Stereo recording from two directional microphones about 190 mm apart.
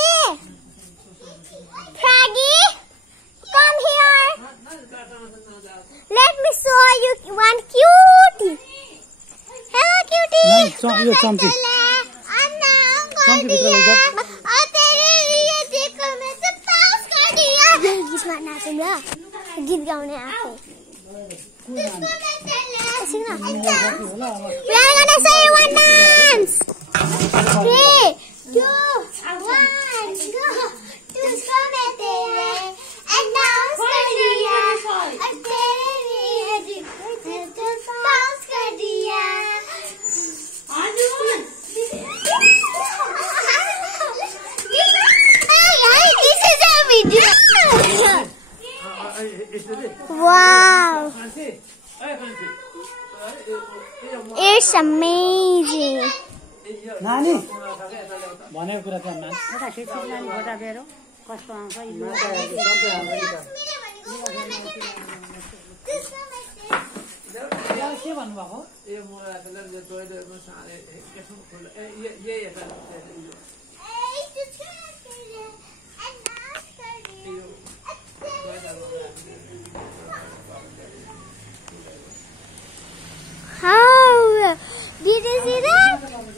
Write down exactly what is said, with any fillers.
Froggy, come here. Let me show you one cutie. Hello, cutie. ये चमची। अन्ना कर दिया। और तेरे लिए देखो मैं सब पास कर दिया। ये गीत गाना सुना? गीत गाने आपको। Sing na. We are gonna say one dance. Three, two, one, go. तुझको मैं तेरे announce कर दिया और तेरे लिए तुझको bounce कर दिया. आजुन. Hey, this is a video. Wow. It's amazing. Nani? Mana pura kan man? Ada sisi nani bota bero. Kasta angka ini. Ya siapa banu bako? Ye mula telan je toy de masale. Kesu khol. Ye ye ye kan. Eh, itu cakap dia. Anak dia. How did you see that?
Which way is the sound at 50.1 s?
15° left (ahead or behind).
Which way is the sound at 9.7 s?
5° left (ahead or behind).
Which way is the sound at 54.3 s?
Centre (ahead or behind).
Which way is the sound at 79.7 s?
50° left (ahead or behind).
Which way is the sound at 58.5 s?
30° right (ahead or behind).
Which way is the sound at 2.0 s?
25° right (ahead or behind).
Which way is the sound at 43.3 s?
Centre (ahead or behind).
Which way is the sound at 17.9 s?
15° left (ahead or behind).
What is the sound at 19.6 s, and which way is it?
A child's voice, 10° right (ahead or behind).